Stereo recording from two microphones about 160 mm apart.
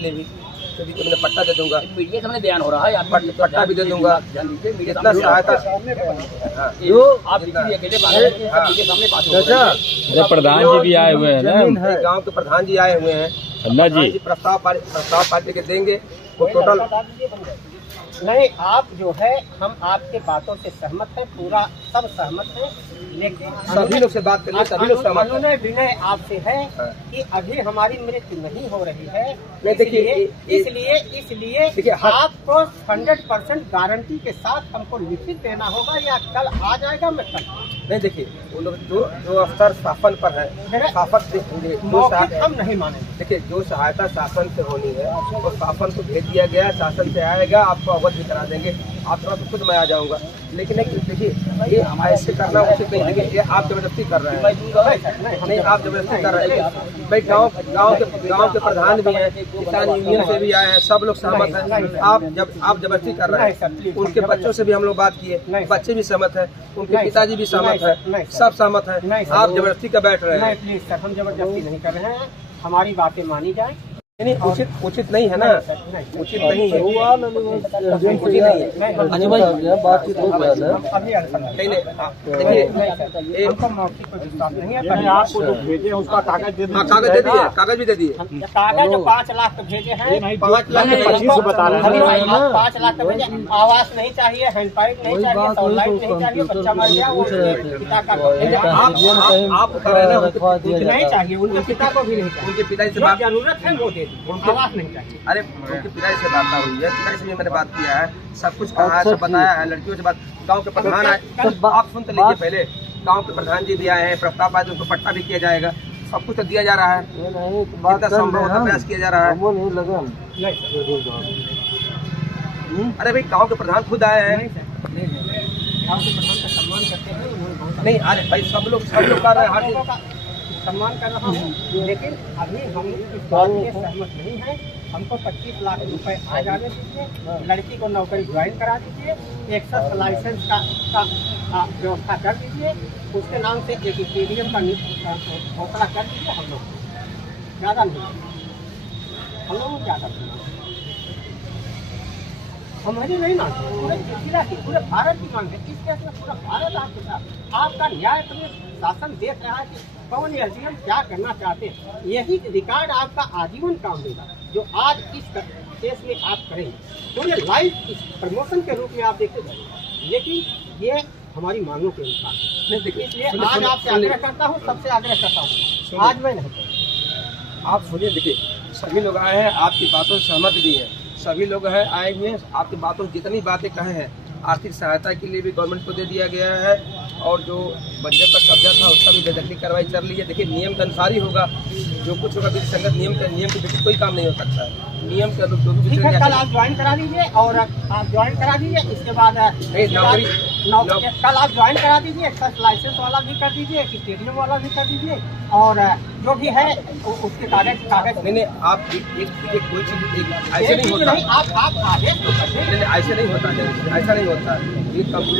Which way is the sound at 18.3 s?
35° left (ahead or behind).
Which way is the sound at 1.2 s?
25° left (ahead or behind).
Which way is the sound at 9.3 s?
20° left (ahead or behind).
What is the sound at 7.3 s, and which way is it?
A man's voice, 20° left (ahead or behind).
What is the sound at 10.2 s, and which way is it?
A man's voice, 50° left (ahead or behind).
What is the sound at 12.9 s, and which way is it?
Speech, 35° left (ahead or behind).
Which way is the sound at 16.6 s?
40° left (ahead or behind).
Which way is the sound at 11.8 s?
20° left (ahead or behind).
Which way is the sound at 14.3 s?
25° left (ahead or behind).